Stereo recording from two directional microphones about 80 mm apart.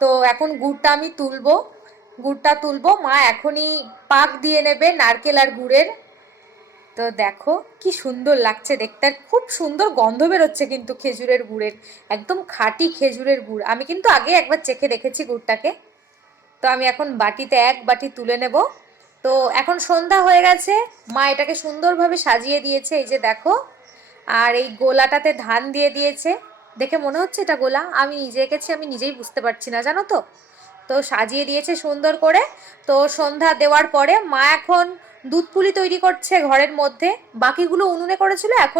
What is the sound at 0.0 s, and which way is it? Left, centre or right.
A woman's voice, right.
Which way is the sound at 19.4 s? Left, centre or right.
Right.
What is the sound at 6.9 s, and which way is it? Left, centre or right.
A woman's voice, right.